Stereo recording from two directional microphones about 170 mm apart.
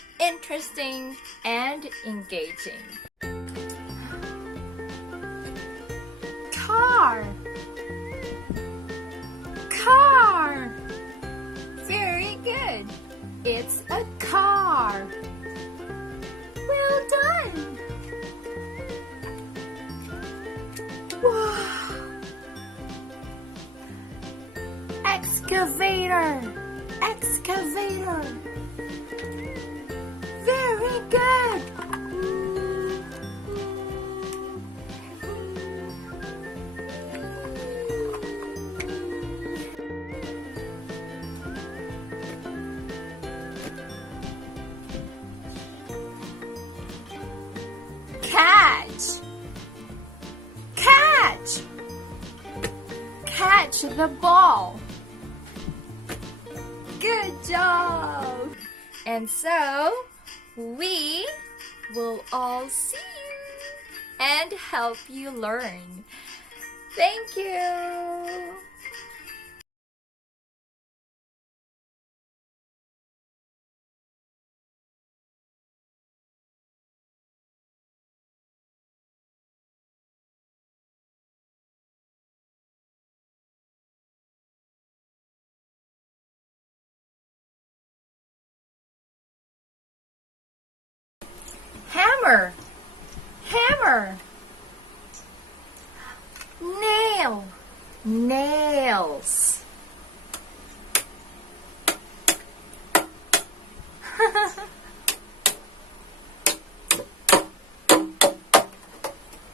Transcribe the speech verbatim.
interesting and engaging. Car, car. Very good. It's a car. Well done. Wow. Excavator, excavator. Very good. Catch, catch, catch the ball. Good job. And so we will all see you and help you learn. Thank you. Hammer, hammer. Nail, nails.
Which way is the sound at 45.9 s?
Centre (ahead or behind).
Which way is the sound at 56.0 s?
Centre (ahead or behind).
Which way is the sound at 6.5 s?
15° right (ahead or behind).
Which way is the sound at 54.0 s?
5° right (ahead or behind).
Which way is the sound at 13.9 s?
20° right (ahead or behind).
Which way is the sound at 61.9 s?
Centre (ahead or behind).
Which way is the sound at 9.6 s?
15° right (ahead or behind).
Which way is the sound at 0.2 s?
Centre (ahead or behind).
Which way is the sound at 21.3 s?
15° right (ahead or behind).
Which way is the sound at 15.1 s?
Centre (ahead or behind).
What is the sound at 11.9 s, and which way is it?
Music, 20° right (ahead or behind).